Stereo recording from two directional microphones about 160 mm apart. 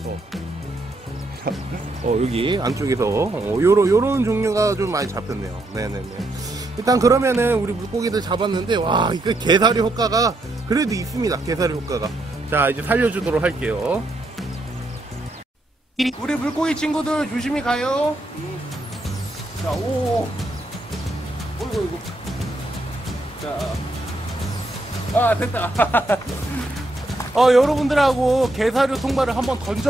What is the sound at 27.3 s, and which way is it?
Speech, centre (ahead or behind).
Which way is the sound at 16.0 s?
Centre (ahead or behind).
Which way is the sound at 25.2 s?
10° left (ahead or behind).